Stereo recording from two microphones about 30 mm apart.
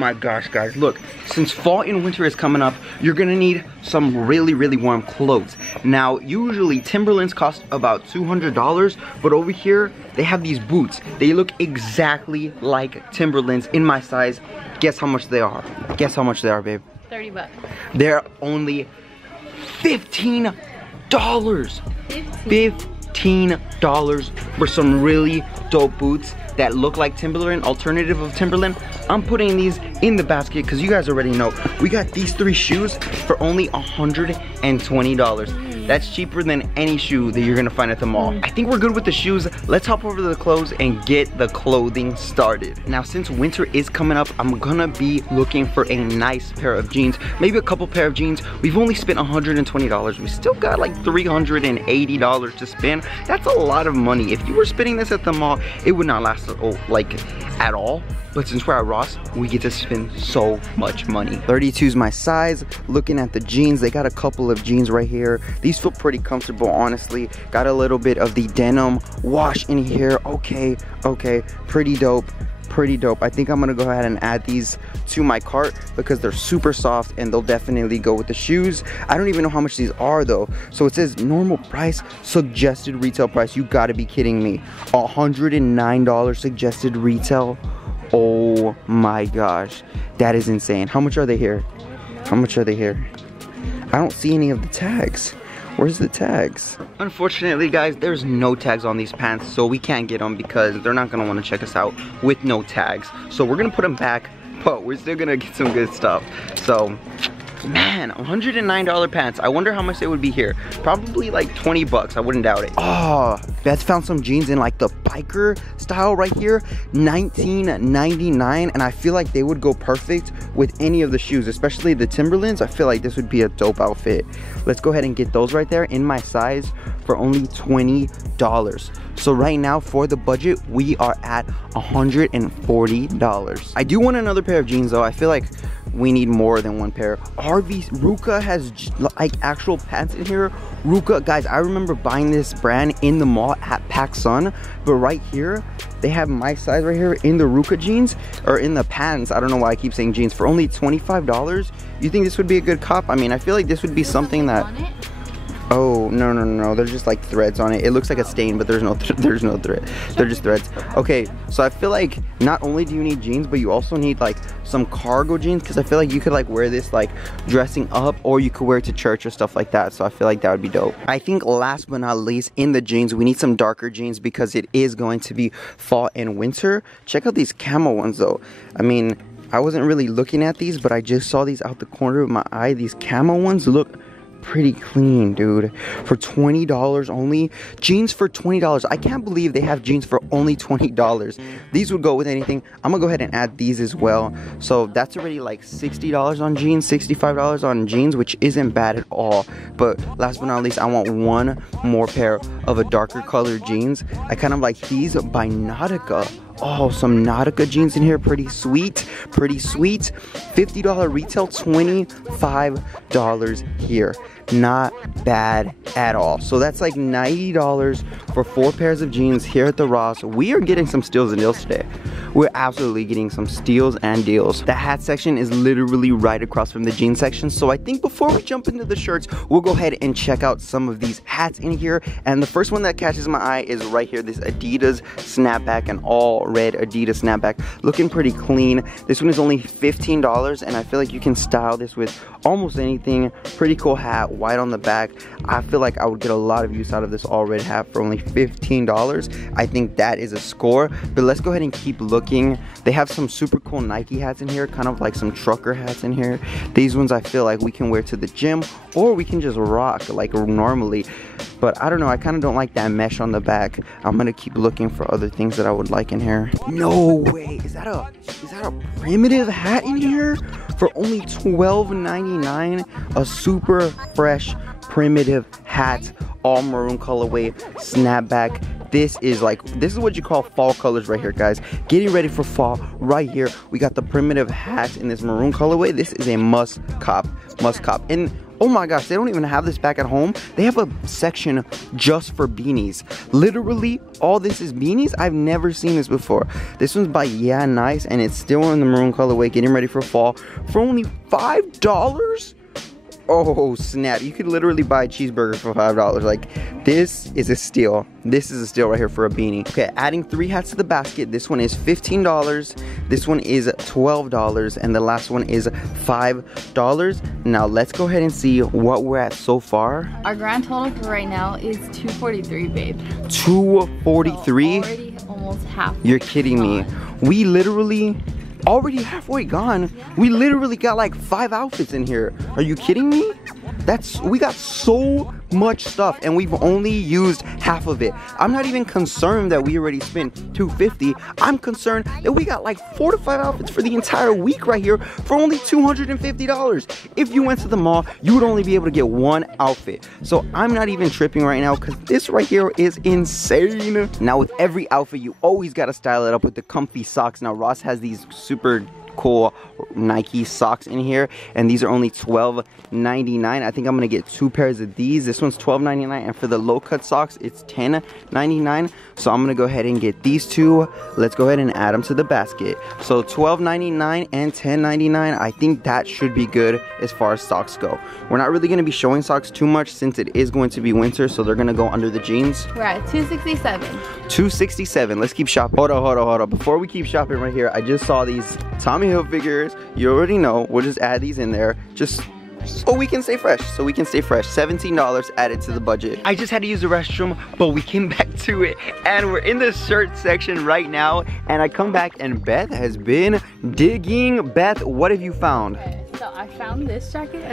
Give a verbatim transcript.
My gosh, guys, look, since fall and winter is coming up, you're gonna need some really, really warm clothes. Now, usually Timberlands cost about two hundred dollars, but over here, they have these boots. They look exactly like Timberlands in my size. Guess how much they are? Guess how much they are, babe? thirty bucks. They're only fifteen dollars. fifteen dollars for some really dope boots that look like Timberland, alternative of Timberland. I'm putting these in the basket because you guys already know we got these three shoes for only one hundred twenty dollars. That's cheaper than any shoe that you're gonna find at the mall. I think we're good with the shoes. Let's hop over to the clothes and get the clothing started. Now, since winter is coming up, I'm gonna be looking for a nice pair of jeans, maybe a couple pair of jeans. We've only spent one hundred twenty dollars. We still got like three hundred eighty dollars to spend. That's a lot of money. If you were spending this at the mall, it would not last oh, like at all. But since we're at Ross, we get to spend so much money. thirty-two is my size. Looking at the jeans, they got a couple of jeans right here. These feel pretty comfortable, honestly. Got a little bit of the denim wash in here. Okay, okay, pretty dope. Pretty dope. I think I'm gonna go ahead and add these to my cart because they're super soft and they'll definitely go with the shoes. I don't even know how much these are though. So it says normal price, suggested retail price. You gotta be kidding me. one hundred nine dollars suggested retail. Oh my gosh, that is insane. How much are they here? How much are they here? I don't see any of the tags. Where's the tags? Unfortunately, guys, there's no tags on these pants, so we can't get them because they're not gonna wanna check us out with no tags. So we're gonna put them back, but we're still gonna get some good stuff. So, man, one hundred nine dollar pants. I wonder how much they would be here. Probably like twenty bucks, I wouldn't doubt it. Oh, Beth found some jeans in like the biker style right here, nineteen ninety-nine, and I feel like they would go perfect with any of the shoes, especially the Timberlands. I feel like this would be a dope outfit. Let's go ahead and get those right there in my size for only twenty dollars. So right now for the budget, we are at one hundred forty dollars. I do want another pair of jeans though. I feel like we need more than one pair. R V Ruka has like actual pants in here. Ruka, guys, I remember buying this brand in the mall at PacSun, but right here they have my size right here in the Ruka jeans, or in the pants. I don't know why I keep saying jeans, for only twenty-five dollars. You think this would be a good cop? I mean, I feel like this would be something that, oh no no no no, there's just like threads on it. It looks like a stain, but there's no th there's no thread. They're just threads. Okay, so I feel like not only do you need jeans, but you also need like some cargo jeans, because I feel like you could like wear this like dressing up, or you could wear it to church or stuff like that. So I feel like that would be dope. I think last but not least, in the jeans, we need some darker jeans because it is going to be fall and winter. Check out these camo ones though. I mean, I wasn't really looking at these, but I just saw these out the corner of my eye. These camo ones look pretty clean, dude. For twenty dollars only. Jeans for twenty dollars. I can't believe they have jeans for only twenty dollars. These would go with anything. I'm gonna go ahead and add these as well. So that's already like sixty dollars on jeans, sixty-five dollars on jeans, which isn't bad at all. But last but not least, I want one more pair of a darker colored jeans. I kind of like these by Nautica. Oh, some Nautica jeans in here. Pretty sweet. Pretty sweet. fifty dollar retail, twenty-five dollars here. Not bad at all. So that's like ninety dollars for four pairs of jeans here at the Ross. We are getting some steals and deals today. we're absolutely getting some steals and deals. The hat section is literally right across from the jeans section, so I think before we jump into the shirts, we'll go ahead and check out some of these hats in here. And the first one that catches my eye is right here, this Adidas snapback, an all red Adidas snapback, looking pretty clean. This one is only fifteen dollars, and I feel like you can style this with almost anything. Pretty cool hat, white on the back. I feel like I would get a lot of use out of this all red hat for only fifteen dollars. I think that is a score, but let's go ahead and keep looking. They have some super cool Nike hats in here, kind of like some trucker hats in here. These ones I feel like we can wear to the gym, or we can just rock like normally. But I don't know, I kind of don't like that mesh on the back. I'm gonna keep looking for other things that I would like in here. No way, is that a is that a primitive hat in here for only twelve ninety-nine? A super fresh primitive hat, all maroon colorway, snapback. This is like, this is what you call fall colors right here, guys. Getting ready for fall right here. We got the primitive hat in this maroon colorway. This is a must cop, must cop. And oh my gosh, they don't even have this back at home. They have a section just for beanies. Literally, all this is beanies. I've never seen this before. This one's by Yeah Nice, and it's still in the maroon colorway, getting ready for fall, for only five dollars. Oh snap, you could literally buy a cheeseburger for five dollars. Like, this is a steal. This is a steal right here for a beanie. Okay, adding three hats to the basket. This one is fifteen dollars, this one is twelve dollars, and the last one is five dollars. Now let's go ahead and see what we're at so far. Our grand total for right now is two forty-three, babe. two forty-three? So already almost half. You're kidding me. We literally already halfway gone. We literally got like five outfits in here. Are you kidding me? That's, we got so much stuff, and we've only used half of it. I'm not even concerned that we already spent two fifty. I'm concerned that we got like four to five outfits for the entire week right here for only two hundred fifty dollars. If you went to the mall, you would only be able to get one outfit. So I'm not even tripping right now, because this right here is insane. Now with every outfit, you always got to style it up with the comfy socks. Now Ross has these super cool Nike socks in here, and these are only twelve ninety-nine. I think I'm gonna get two pairs of these. This one's twelve ninety-nine, and for the low cut socks it's ten ninety-nine. So I'm gonna go ahead and get these two. Let's go ahead and add them to the basket. So twelve ninety-nine and ten ninety-nine. I think that should be good as far as socks go. We're not really gonna be showing socks too much since it is going to be winter, so they're gonna go under the jeans. We're at two sixty-seven. two sixty-seven. Let's keep shopping. Hold on, hold on, hold on. Before we keep shopping right here, I just saw these Tommy Hilfigers. You already know. We'll just add these in there, just so we can stay fresh. So we can stay fresh. seventeen dollars added to the budget. I just had to use the restroom, but we came back to it, and we're in the shirt section right now. And I come back, and Beth has been digging. Beth, what have you found? Okay, so I found this jacket.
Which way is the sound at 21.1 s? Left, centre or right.
Centre.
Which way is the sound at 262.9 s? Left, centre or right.
Left.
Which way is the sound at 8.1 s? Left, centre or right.
Centre.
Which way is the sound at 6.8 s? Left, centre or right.
Centre.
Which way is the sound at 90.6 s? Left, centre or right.
Left.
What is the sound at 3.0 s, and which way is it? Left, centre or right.
Speech, centre.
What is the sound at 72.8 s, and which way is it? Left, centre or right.
Speech, left.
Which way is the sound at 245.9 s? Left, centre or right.
Left.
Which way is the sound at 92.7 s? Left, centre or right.
Left.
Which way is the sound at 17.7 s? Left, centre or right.
Right.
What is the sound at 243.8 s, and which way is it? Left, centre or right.
Speech, left.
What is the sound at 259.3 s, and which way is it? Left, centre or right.
Speech, left.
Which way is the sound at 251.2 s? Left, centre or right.
Centre.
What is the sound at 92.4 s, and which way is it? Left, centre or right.
Speech, left.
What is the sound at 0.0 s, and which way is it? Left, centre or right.
Speech, centre.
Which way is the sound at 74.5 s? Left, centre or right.
Left.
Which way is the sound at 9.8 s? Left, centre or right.
Centre.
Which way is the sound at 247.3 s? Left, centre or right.
Left.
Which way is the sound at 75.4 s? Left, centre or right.
Left.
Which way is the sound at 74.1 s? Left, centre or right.
Left.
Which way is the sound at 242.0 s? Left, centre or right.
Left.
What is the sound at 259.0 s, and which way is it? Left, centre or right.
Speech, centre.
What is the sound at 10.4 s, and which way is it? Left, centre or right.
Speech, left.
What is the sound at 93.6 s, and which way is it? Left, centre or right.
Music, left.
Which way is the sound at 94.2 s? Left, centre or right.
Left.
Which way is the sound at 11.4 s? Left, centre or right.
Centre.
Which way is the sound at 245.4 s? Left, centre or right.
Left.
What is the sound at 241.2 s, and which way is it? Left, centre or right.
Speech, left.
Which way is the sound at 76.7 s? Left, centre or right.
Left.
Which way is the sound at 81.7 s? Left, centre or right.
Centre.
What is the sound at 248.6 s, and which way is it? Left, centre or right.
Speech, left.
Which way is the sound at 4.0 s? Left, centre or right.
Centre.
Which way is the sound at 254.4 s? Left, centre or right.
Centre.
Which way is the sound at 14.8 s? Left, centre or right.
Right.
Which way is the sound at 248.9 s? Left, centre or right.
Centre.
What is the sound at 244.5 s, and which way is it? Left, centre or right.
Speech, centre.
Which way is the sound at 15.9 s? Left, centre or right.
Right.